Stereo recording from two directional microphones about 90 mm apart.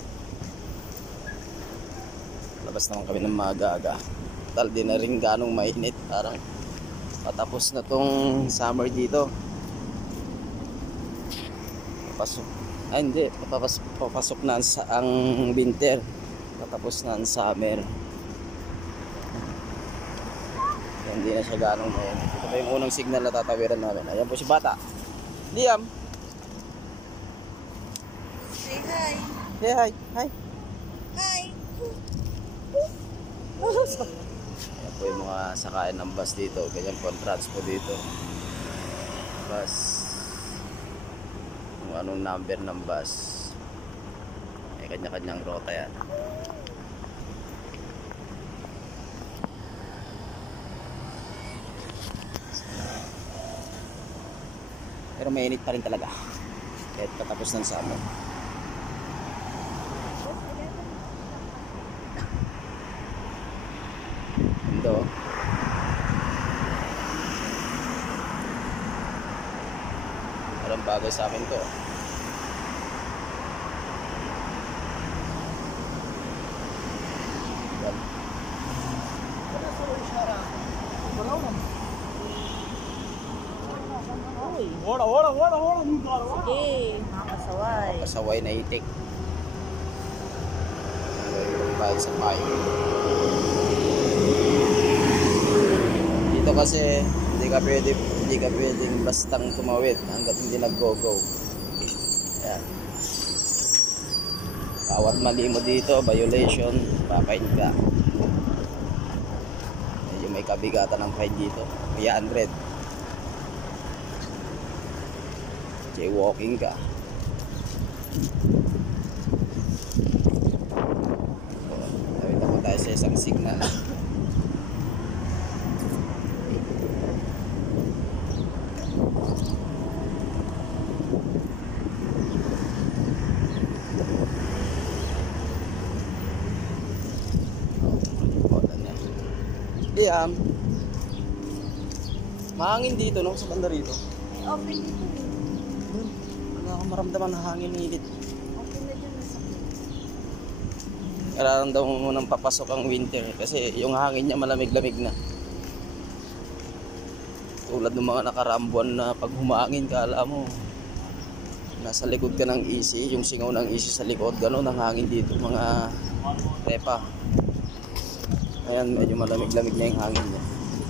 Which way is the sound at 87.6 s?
25° right (ahead or behind).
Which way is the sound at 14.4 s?
65° right (ahead or behind).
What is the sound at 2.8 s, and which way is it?
Speech, 85° right.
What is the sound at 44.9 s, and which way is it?
Speech, 15° right (ahead or behind).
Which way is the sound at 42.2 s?
10° right (ahead or behind).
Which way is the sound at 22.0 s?
10° right (ahead or behind).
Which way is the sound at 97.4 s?
25° right (ahead or behind).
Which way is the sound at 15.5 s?
50° right (ahead or behind).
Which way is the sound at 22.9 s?
35° right (ahead or behind).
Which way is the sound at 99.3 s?
55° right (ahead or behind).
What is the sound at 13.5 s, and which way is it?
Speech, 40° right (ahead or behind).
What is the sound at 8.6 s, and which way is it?
Speech, 5° right (ahead or behind).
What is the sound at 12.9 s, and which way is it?
Speech, 60° right (ahead or behind).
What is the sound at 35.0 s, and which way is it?
Speech, centre (ahead or behind).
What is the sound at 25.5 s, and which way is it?
Speech, 30° right (ahead or behind).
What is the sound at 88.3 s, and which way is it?
Speech, 25° right (ahead or behind).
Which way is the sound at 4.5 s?
80° right.